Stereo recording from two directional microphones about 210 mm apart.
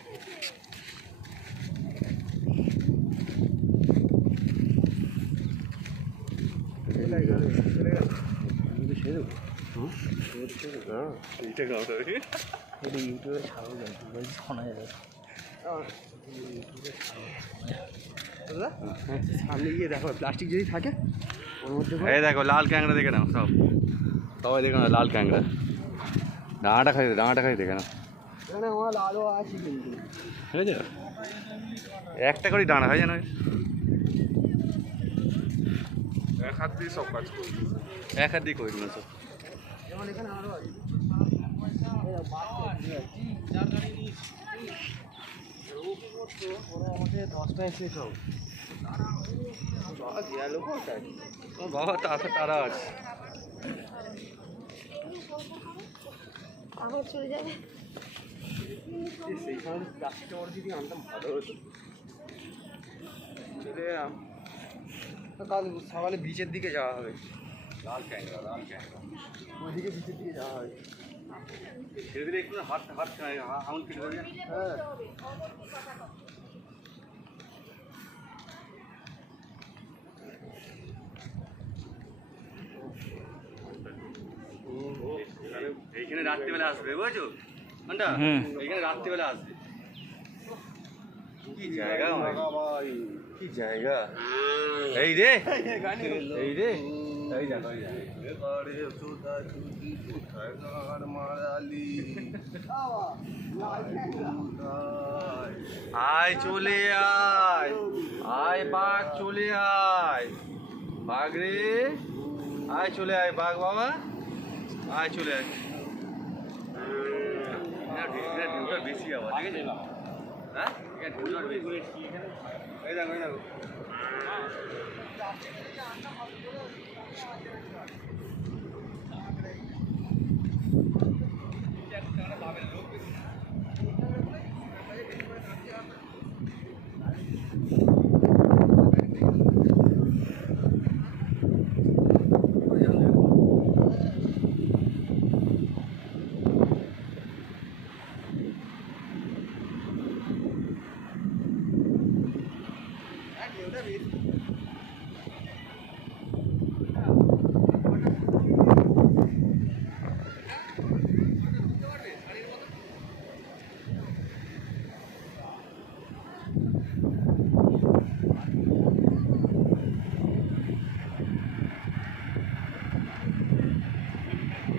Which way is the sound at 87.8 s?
Centre (ahead or behind).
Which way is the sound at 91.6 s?
10° left (ahead or behind).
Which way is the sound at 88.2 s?
10° left (ahead or behind).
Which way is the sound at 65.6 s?
5° left (ahead or behind).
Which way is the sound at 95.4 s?
10° right (ahead or behind).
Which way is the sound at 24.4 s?
15° left (ahead or behind).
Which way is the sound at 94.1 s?
15° right (ahead or behind).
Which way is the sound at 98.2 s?
Centre (ahead or behind).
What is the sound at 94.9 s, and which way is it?
Speech, 10° left (ahead or behind).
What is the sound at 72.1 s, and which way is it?
A man's voice, centre (ahead or behind).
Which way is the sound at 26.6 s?
15° left (ahead or behind).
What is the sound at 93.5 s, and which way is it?
Speech, 15° left (ahead or behind).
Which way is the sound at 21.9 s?
Centre (ahead or behind).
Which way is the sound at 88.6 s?
5° right (ahead or behind).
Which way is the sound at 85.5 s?
5° right (ahead or behind).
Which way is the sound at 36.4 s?
Centre (ahead or behind).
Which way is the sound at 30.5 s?
30° left (ahead or behind).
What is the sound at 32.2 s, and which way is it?
Speech, 10° left (ahead or behind).